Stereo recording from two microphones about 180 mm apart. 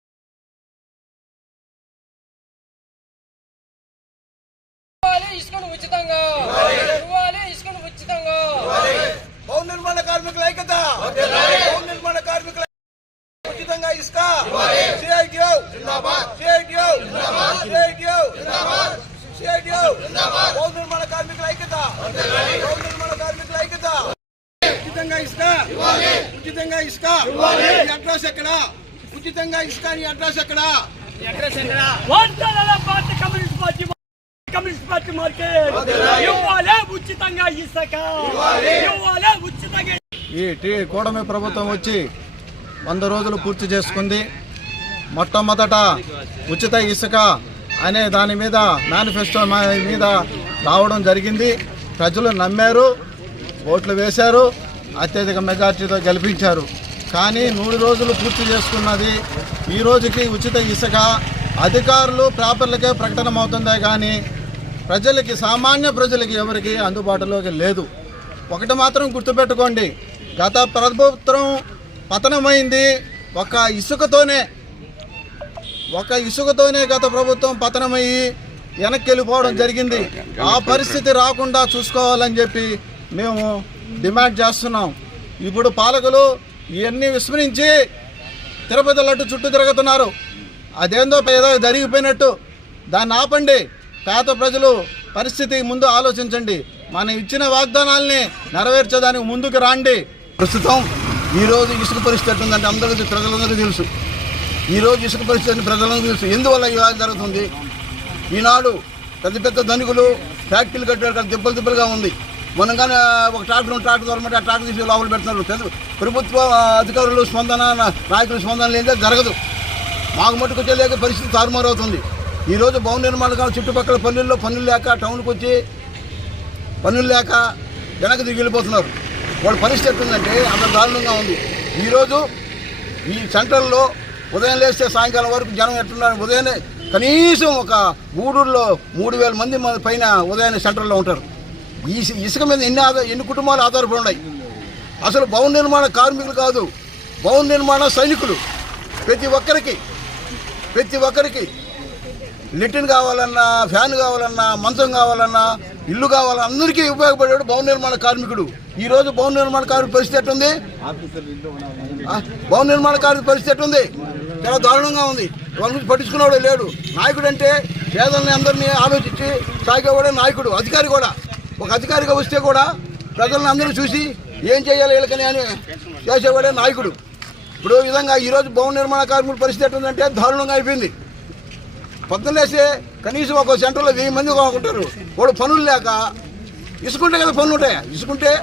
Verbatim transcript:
ఇసుకను ఉచితంగా ఇవ్వాలి, ఇసుకను ఉచితంగా. భవన నిర్మాణ కార్మికుల ఐక్యత, భవన నిర్మాణ కార్మికుల ఉచితంగా ఇసుక. సిఐటియు సిఐటియు సిఐటియు సిఐటియు భవన నిర్మాణ కార్మికుల ఐక్యత, భవన నిర్మాణ కార్మికుల ఐక్యత. ఉచితంగా ఇసుక, ఉచితంగా ఇసుక. ఈ అడ్రస్ ఎక్కడ? ఉచితంగా ఇసుక నీ అడ్రస్ ఎక్కడ? అడ్రస్ ఎక్కడ? భారత communist party communist party market ఇవ్వాలి, ఉచితంగా ఇసుక ఇవ్వాలి, ఉచితంగా. ఈ టీ కూటమి ప్రభుత్వం వచ్చి వంద రోజులు పూర్తి చేసుకుంది. మొట్టమొదట ఉచిత ఇసుక అనే దాని మీద మేనిఫెస్టో మీద రావడం జరిగింది. ప్రజలు నమ్మారు, ఓట్లు వేశారు, అత్యధిక మెజార్టీతో గెలిపించారు. కానీ మూడు రోజులు పూర్తి చేసుకున్నది. ఈ రోజుకి ఉచిత ఇసుక అధికారులు పేపర్లకే ప్రకటన అవుతుందే కానీ ప్రజలకి, సామాన్య ప్రజలకి ఎవరికి అందుబాటులోకి లేదు. ఒకటి మాత్రం గుర్తుపెట్టుకోండి, గత ప్రభుత్వం పతనమైంది ఒక ఇసుకతోనే ఒక ఇసుకతోనే గత ప్రభుత్వం పతనమయ్యి వెనక్కి వెళ్ళిపోవడం జరిగింది. ఆ పరిస్థితి రాకుండా చూసుకోవాలని చెప్పి మేము డిమాండ్ చేస్తున్నాం. ఇప్పుడు పాలకులు ఇవన్నీ విస్మరించి తిరుపతి లడ్డు చుట్టూ తిరుగుతున్నారు. అదేందో ఏదో జరిగిపోయినట్టు. దాన్ని ఆపండి. పేద ప్రజలు పరిస్థితి ముందు ఆలోచించండి. మనం ఇచ్చిన వాగ్దానాల్ని నెరవేర్చేదానికి ముందుకు రాండి. ప్రస్తుతం ఈరోజు ఇసుక పరిస్థితి ఉందంటే అందరికీ, ప్రజలందరికీ తెలుసు. ఈరోజు ఇసుక పరిస్థితి ప్రజలందరికీ తెలుసు. ఎందువల్ల ఇవాళ జరుగుతుంది? ఈనాడు పెద్ద పెద్ద ధనికులు ఫ్యాక్టరీలు కట్టే దెబ్బలు దెబ్బలుగా ఉంది. మనం కానీ ఒక ట్రాక్టర్ ట్రాక్టర్ దొరకమంటే ఆ ట్రాక్టర్ తీసి లోపల పెడుతున్నారు. ప్రభుత్వ అధికారులు స్పందన, నాయకుల స్పందన లేదా జరగదు. మాకు మట్టుకు తెలియక పరిస్థితి తారుమారు అవుతుంది. ఈరోజు భవన నిర్మాణాలు చుట్టుపక్కల పనుల్లో పనులు లేక టౌన్కి వచ్చి పనులు లేక వెనక్కి దిగి వెళ్ళిపోతున్నారు. వాళ్ళ పరిస్థితి ఉందంటే అంత దారుణంగా ఉంది. ఈరోజు ఈ సెంటర్లో ఉదయం లేస్తే సాయంకాలం వరకు జనం ఎట్లున్నారు? ఉదయాన్నే కనీసం ఒక గూడూరులో మూడు వేల మంది పైన ఉదయాన్నే సెంటర్లో ఉంటారు. ఈ ఇసుక మీద ఎన్ని ఆధార ఎన్ని కుటుంబాలు ఆధారపడి ఉన్నాయి. అసలు భవన నిర్మాణ కార్మికులు కాదు, భవన నిర్మాణ సైనికులు. ప్రతి ఒక్కరికి ప్రతి ఒక్కరికి లెట్రిన్ కావాలన్నా, ఫ్యాన్ కావాలన్నా, మంచం కావాలన్నా, ఇల్లు కావాలన్నా అందరికీ ఉపయోగపడేవాడు భవన నిర్మాణ కార్మికుడు. ఈరోజు భవన నిర్మాణ కార్మిక పరిస్థితి ఎట్టుంది? భవన నిర్మాణ కార్మిక పరిస్థితి ఎట్టుంది? చాలా దారుణంగా ఉంది. వాళ్ళ నుంచి పట్టించుకునేవాడే లేడు. నాయకుడు అంటే పేదల్ని అందరినీ ఆలోచించి సాగేవాడే నాయకుడు. అధికారి కూడా ఒక అధికారిగా వస్తే కూడా ప్రజలను అందరూ చూసి ఏం చేయాలి వీళ్ళకని అని చేసేవాడే నాయకుడు. ఇప్పుడు విధంగా ఈరోజు భవన నిర్మాణ కార్మికుల పరిస్థితి ఎట్టుందంటే దారుణంగా అయిపోయింది. పొద్దున్నేస్తే కనీసం ఒక సెంటర్లో వెయ్యి మంది ఉంటారు. వాడు పనులు లేక ఇసుకుంటే కదా పనులు ఉంటాయి. ఇసుకుంటే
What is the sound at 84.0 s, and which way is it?
A man's voice, 30° left (ahead or behind).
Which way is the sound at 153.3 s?
25° left (ahead or behind).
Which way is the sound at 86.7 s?
30° left (ahead or behind).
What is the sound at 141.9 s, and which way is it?
A man's voice, 25° left (ahead or behind).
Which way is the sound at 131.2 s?
60° left (ahead or behind).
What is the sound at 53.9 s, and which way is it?
Speech, 25° left (ahead or behind).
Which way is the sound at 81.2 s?
25° left (ahead or behind).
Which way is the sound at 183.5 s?
25° left (ahead or behind).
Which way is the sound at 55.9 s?
25° left (ahead or behind).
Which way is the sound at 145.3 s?
25° left (ahead or behind).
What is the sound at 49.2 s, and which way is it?
A man's voice, 10° left (ahead or behind).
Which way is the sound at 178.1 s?
Centre (ahead or behind).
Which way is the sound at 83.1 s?
5° left (ahead or behind).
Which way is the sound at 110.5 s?
25° left (ahead or behind).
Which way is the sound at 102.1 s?
25° left (ahead or behind).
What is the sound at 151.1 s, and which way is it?
A man's voice, 25° left (ahead or behind).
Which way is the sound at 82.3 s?
25° left (ahead or behind).